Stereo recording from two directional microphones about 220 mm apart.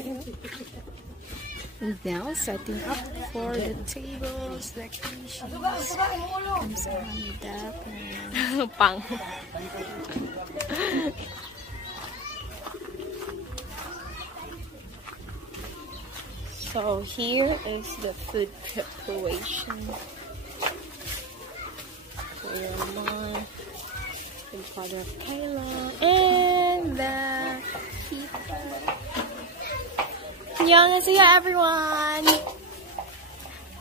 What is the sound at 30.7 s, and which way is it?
Child singing, 25° right (ahead or behind).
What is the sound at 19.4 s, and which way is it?
Speech, 35° right (ahead or behind).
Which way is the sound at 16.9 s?
20° right (ahead or behind).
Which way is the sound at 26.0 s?
25° right (ahead or behind).